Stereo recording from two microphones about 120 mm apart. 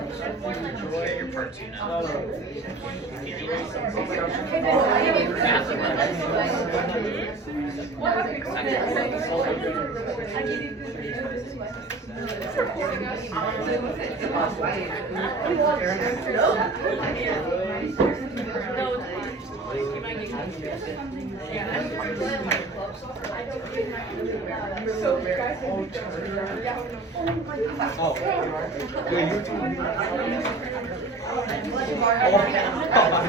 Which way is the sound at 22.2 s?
20° left (ahead or behind).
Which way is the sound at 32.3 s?
25° left (ahead or behind).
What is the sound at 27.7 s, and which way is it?
Speech, 25° left (ahead or behind).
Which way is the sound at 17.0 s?
20° left (ahead or behind).